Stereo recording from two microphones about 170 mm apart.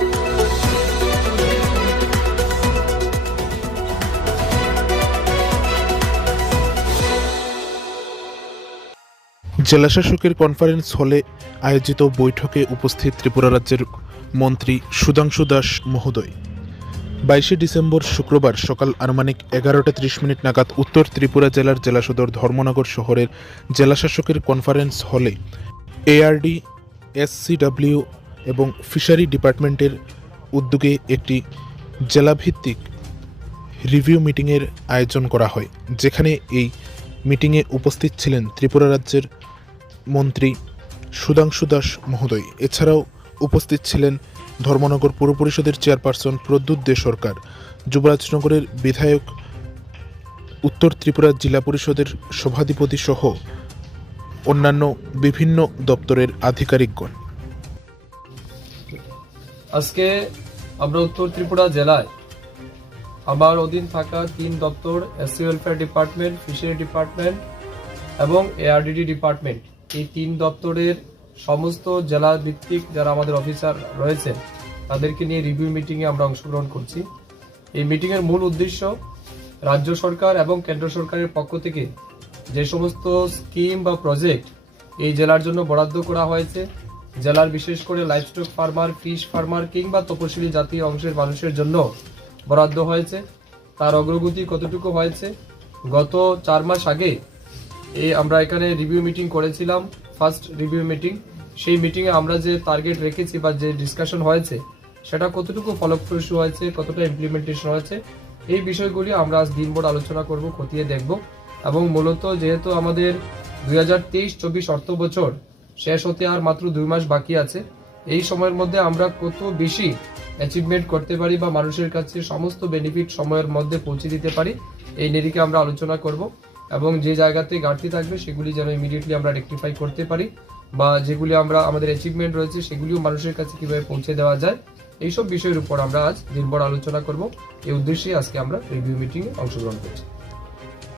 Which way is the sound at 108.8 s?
25° right (ahead or behind).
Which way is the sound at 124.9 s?
20° right (ahead or behind).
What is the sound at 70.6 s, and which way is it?
Speech, 30° right (ahead or behind).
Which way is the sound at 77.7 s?
25° right (ahead or behind).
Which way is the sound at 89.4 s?
30° right (ahead or behind).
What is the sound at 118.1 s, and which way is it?
A man's voice, 25° right (ahead or behind).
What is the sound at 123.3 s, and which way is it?
A man's voice, 25° right (ahead or behind).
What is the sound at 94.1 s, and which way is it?
Speech, 30° right (ahead or behind).